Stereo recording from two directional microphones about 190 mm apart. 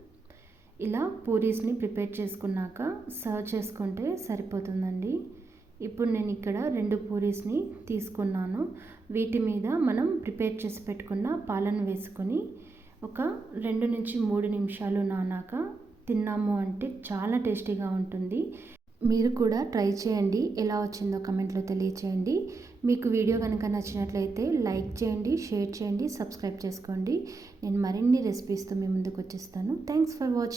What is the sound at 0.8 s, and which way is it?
A woman's voice, 10° right (ahead or behind).